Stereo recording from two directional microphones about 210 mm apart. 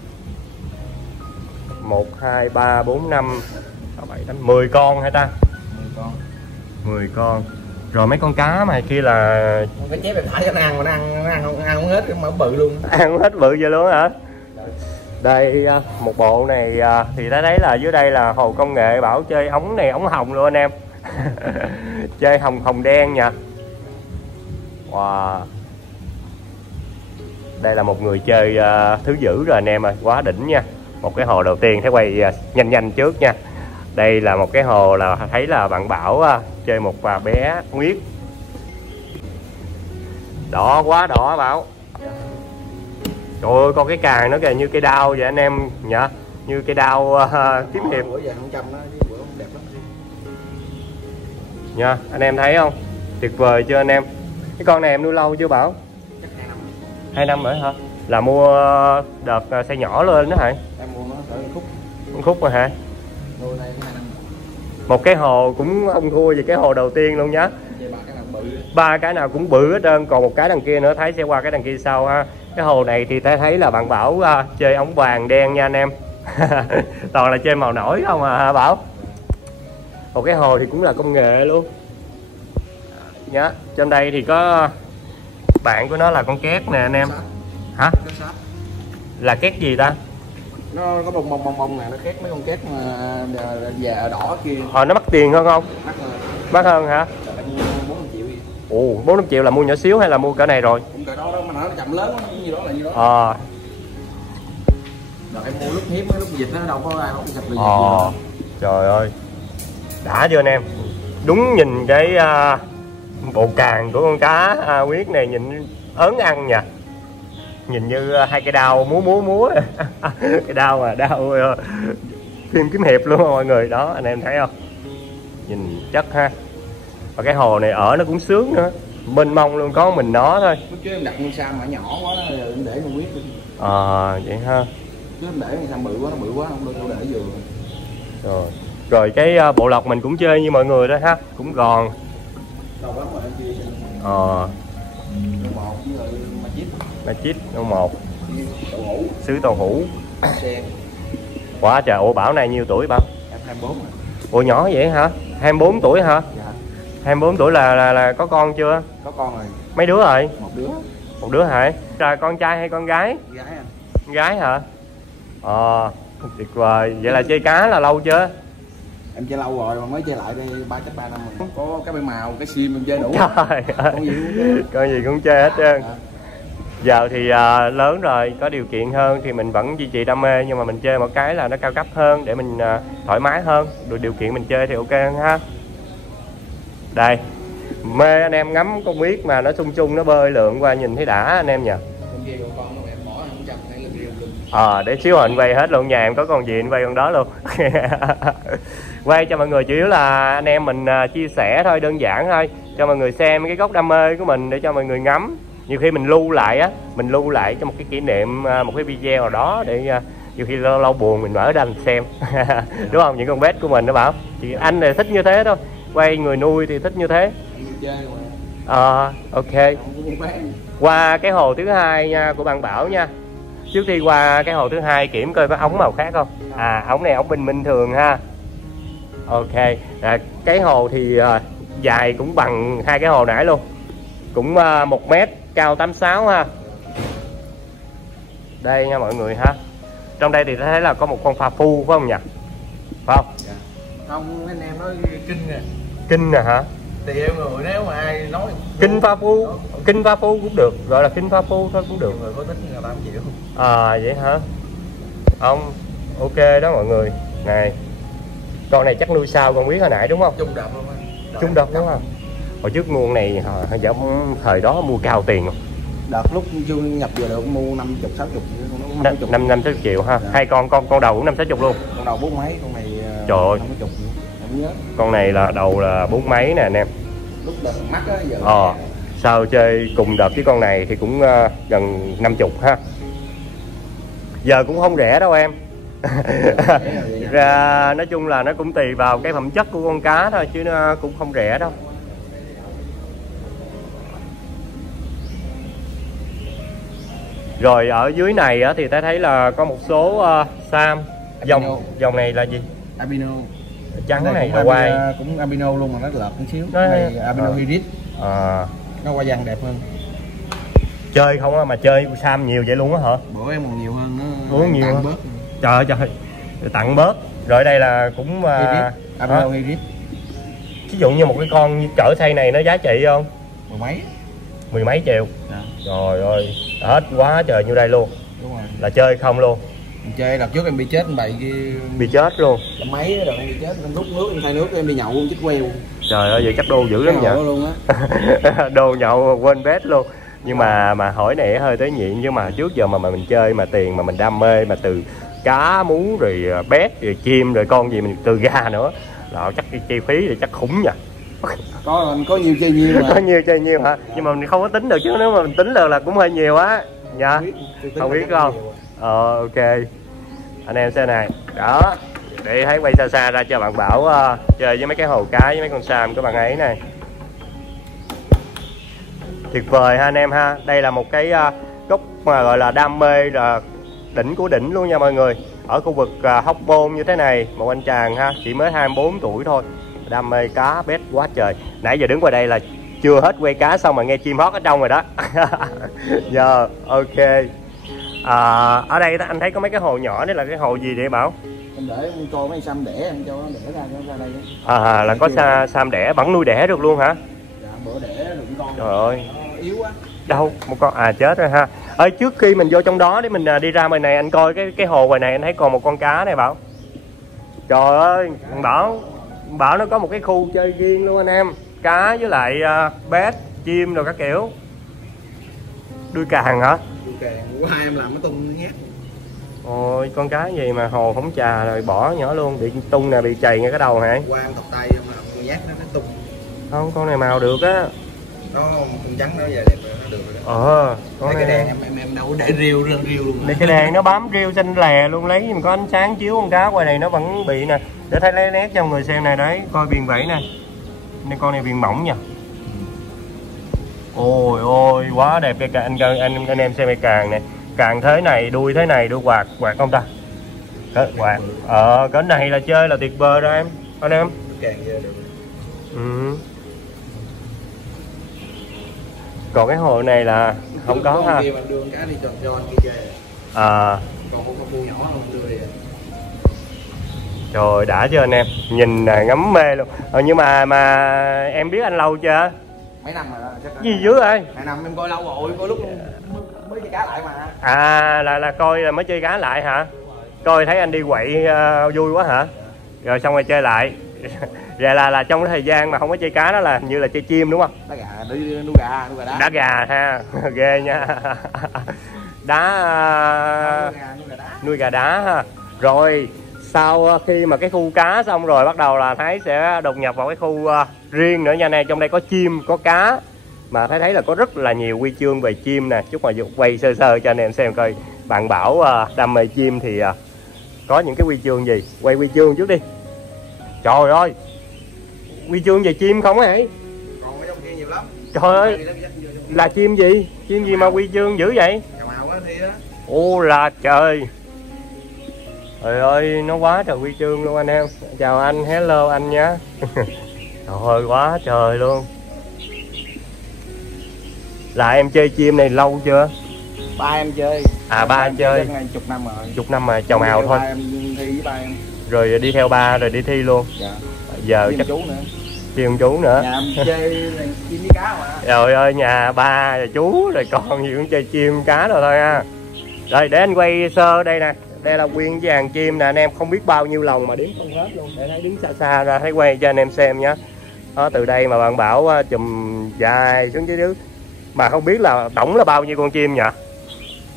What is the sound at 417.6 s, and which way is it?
A man's voice, 50° left (ahead or behind).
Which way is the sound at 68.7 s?
5° left (ahead or behind).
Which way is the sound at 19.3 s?
Centre (ahead or behind).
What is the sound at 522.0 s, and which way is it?
Music, 55° left (ahead or behind).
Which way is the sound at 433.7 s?
10° left (ahead or behind).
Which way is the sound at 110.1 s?
15° left (ahead or behind).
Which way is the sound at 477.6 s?
10° left (ahead or behind).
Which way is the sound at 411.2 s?
20° left (ahead or behind).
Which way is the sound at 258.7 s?
20° left (ahead or behind).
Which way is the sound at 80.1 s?
15° left (ahead or behind).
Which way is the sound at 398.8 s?
10° left (ahead or behind).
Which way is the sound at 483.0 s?
Centre (ahead or behind).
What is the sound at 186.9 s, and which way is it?
Speech, centre (ahead or behind).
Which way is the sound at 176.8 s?
10° left (ahead or behind).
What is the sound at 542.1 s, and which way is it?
Speech, 5° left (ahead or behind).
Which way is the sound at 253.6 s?
20° left (ahead or behind).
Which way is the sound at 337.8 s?
10° left (ahead or behind).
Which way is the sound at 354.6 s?
10° left (ahead or behind).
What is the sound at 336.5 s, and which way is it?
Speech, 15° left (ahead or behind).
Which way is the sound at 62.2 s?
5° left (ahead or behind).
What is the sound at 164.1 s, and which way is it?
Speech, 5° left (ahead or behind).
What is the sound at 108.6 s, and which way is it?
Speech, 15° left (ahead or behind).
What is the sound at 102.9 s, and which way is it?
Speech, centre (ahead or behind).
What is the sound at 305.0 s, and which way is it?
Speech, 40° right (ahead or behind).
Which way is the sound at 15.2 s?
20° left (ahead or behind).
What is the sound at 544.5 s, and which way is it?
Speech, 5° left (ahead or behind).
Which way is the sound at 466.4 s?
30° left (ahead or behind).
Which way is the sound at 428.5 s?
50° left (ahead or behind).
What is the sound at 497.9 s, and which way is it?
Speech, 5° left (ahead or behind).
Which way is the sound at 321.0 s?
15° left (ahead or behind).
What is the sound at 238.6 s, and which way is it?
Speech, 15° left (ahead or behind).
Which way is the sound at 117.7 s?
15° left (ahead or behind).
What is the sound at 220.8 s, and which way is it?
Speech, 10° left (ahead or behind).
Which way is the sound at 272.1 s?
10° right (ahead or behind).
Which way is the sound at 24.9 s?
10° left (ahead or behind).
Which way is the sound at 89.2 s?
10° left (ahead or behind).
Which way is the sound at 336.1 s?
Centre (ahead or behind).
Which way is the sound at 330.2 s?
50° right (ahead or behind).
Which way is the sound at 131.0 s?
45° right (ahead or behind).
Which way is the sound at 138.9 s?
5° left (ahead or behind).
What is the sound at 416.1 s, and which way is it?
Speech, centre (ahead or behind).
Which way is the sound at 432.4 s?
50° left (ahead or behind).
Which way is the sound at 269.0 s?
10° left (ahead or behind).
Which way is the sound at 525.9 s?
15° left (ahead or behind).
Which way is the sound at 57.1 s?
Centre (ahead or behind).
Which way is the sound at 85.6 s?
15° left (ahead or behind).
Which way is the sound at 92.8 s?
20° right (ahead or behind).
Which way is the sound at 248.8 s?
15° left (ahead or behind).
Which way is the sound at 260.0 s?
20° left (ahead or behind).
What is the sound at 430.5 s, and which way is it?
Speech, 10° left (ahead or behind).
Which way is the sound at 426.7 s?
10° left (ahead or behind).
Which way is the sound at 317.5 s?
5° left (ahead or behind).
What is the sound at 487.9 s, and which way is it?
Speech, 10° right (ahead or behind).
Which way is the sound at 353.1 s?
15° left (ahead or behind).